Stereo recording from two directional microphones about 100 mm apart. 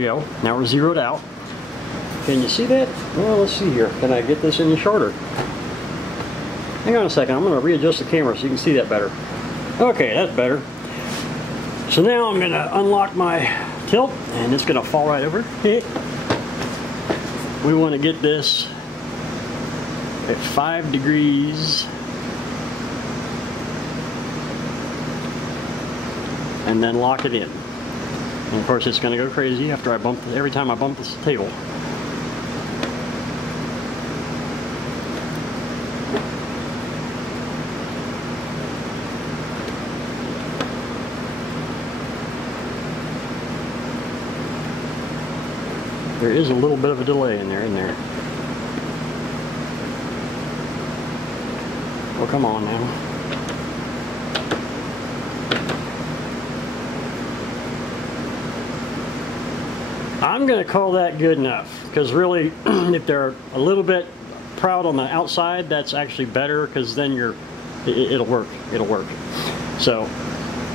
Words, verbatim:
Go. Now we're zeroed out. Can you see that? Well, let's see here. Can I get this any shorter? Hang on a second. I'm going to readjust the camera so you can see that better. Okay, that's better. So now I'm going to unlock my tilt and it's going to fall right over. We want to get this at five degrees. And then lock it in. And of course it's going to go crazy after I bump every time I bump this table. There is a little bit of a delay in there, in there. Well, come on now. I'm going to call that good enough, because really if they're a little bit proud on the outside, that's actually better, because then you're it, it'll work it'll work. So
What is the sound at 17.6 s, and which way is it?
Speech, 50° left (ahead or behind).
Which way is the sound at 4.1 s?
15° left (ahead or behind).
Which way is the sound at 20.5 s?
50° left (ahead or behind).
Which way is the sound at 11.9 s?
25° left (ahead or behind).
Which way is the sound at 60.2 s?
40° left (ahead or behind).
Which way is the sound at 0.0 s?
45° left (ahead or behind).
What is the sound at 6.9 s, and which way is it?
Speech, 10° left (ahead or behind).